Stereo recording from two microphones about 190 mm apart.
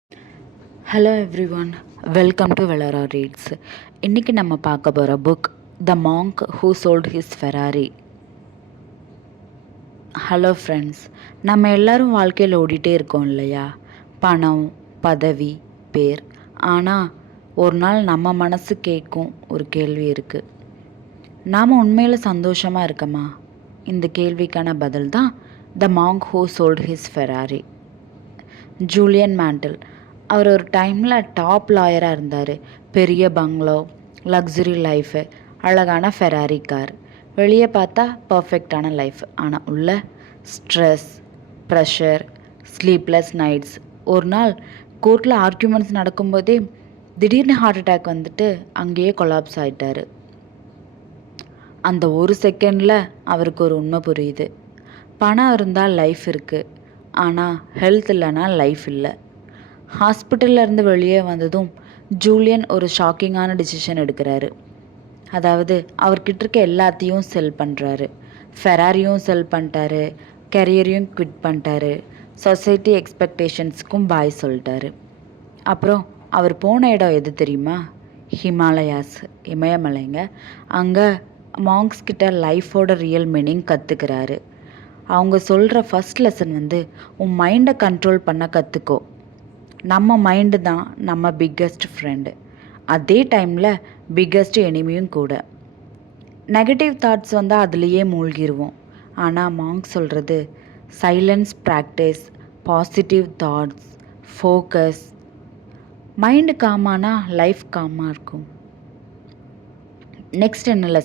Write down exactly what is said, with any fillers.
Hello every one, welcome to வெலரா reads. இன்றைக்கி நம்ம பார்க்க போகிற book the Monk who sold his Ferrari. Hello friends, நம்ம எல்லோரும் வாழ்க்கையில் ஓடிட்டே இருக்கோம் இல்லையா? பணம், பதவி, பேர். ஆனால் ஒரு நாள் நம்ம மனசு கேட்கும் ஒரு கேள்வி இருக்குது. நாம் உண்மையில் சந்தோஷமாக இருக்கமா? இந்த கேள்விக்கான பதில் தான் த Monk who sold his Ferrari. Julian mantle அவர் ஒரு டைமில் டாப் லாயராக இருந்தார். பெரிய பங்களோ, லக்ஸுரி லைஃபு, அழகான ஃபெராரி கார். வெளியே பார்த்தா பர்ஃபெக்டான லைஃப். ஆனால் உள்ள ஸ்ட்ரெஸ், ப்ரெஷர், ஸ்லீப்லெஸ் நைட்ஸ். ஒரு நாள் கோர்ட்டில் ஆர்கியூமெண்ட்ஸ் நடக்கும்போதே திடீர்னு ஹார்ட் அட்டாக் வந்துட்டு அங்கேயே கொலாப்ஸ் ஆகிட்டார். அந்த ஒரு செகண்டில் அவருக்கு ஒரு உண்மை புரியுது. பணம் இருந்தால் லைஃப் இருக்குது, ஆனால் ஹெல்த் இல்லைன்னா லைஃப் இல்லை. ஹாஸ்பிட்டல்லேருந்து வெளியே வந்ததும் ஜூலியன் ஒரு ஷாக்கிங்கான டிசிஷன் எடுக்கிறாரு. அதாவது அவர்கிட்ட இருக்க எல்லாத்தையும் செல் பண்ணுறாரு. ஃபெராரியும் செல் பண்ணிட்டாரு, கெரியரையும் குவிட் பண்ணிட்டாரு, சொசைட்டி எக்ஸ்பெக்டேஷன்ஸுக்கும் பாய் சொல்லிட்டாரு. அப்புறம் அவர் போன இடம் எது தெரியுமா? ஹிமாலயாஸ், இமயமலைங்க. அங்கே மாங்க்ஸ் கிட்ட லைஃபோட ரியல் மீனிங் கற்றுக்கிறாரு. அவங்க சொல்கிற ஃபஸ்ட் லெசன் வந்து உன் மைண்டை கண்ட்ரோல் பண்ண கற்றுக்கோ. நம்ம மைண்டு தான் நம்ம பிக்கஸ்ட் ஃப்ரெண்டு, அதே டைமில் பிக்கஸ்ட் எனிமியும் கூட. நெகட்டிவ் தாட்ஸ் வந்தால் அதுலேயே மூழ்கிடுவோம். ஆனால் மாங்க் சொல்கிறது silence practice, positive thoughts, focus. Mind காமானா life காமாக இருக்கும். நெக்ஸ்ட் என்ன லெசன்?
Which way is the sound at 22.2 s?
55° right (ahead or behind).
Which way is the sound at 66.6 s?
55° right (ahead or behind).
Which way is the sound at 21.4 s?
55° right (ahead or behind).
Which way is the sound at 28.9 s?
50° right (ahead or behind).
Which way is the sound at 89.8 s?
55° right (ahead or behind).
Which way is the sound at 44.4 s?
55° right (ahead or behind).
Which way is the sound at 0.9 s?
40° right (ahead or behind).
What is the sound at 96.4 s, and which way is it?
A woman's voice, 55° right (ahead or behind).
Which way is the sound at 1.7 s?
60° right (ahead or behind).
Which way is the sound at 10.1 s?
55° right (ahead or behind).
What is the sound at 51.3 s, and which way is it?
A woman's voice, 55° right (ahead or behind).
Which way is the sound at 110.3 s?
55° right (ahead or behind).